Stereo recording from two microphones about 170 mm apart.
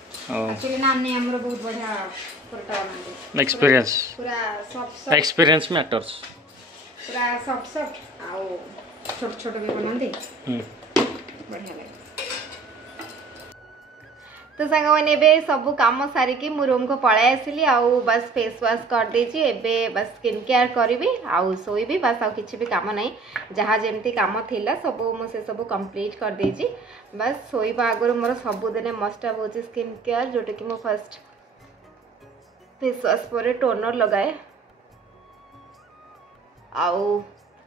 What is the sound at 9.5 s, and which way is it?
Speech, 25° right (ahead or behind).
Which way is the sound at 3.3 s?
15° right (ahead or behind).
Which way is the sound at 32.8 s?
5° right (ahead or behind).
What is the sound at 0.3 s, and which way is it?
Speech, 5° right (ahead or behind).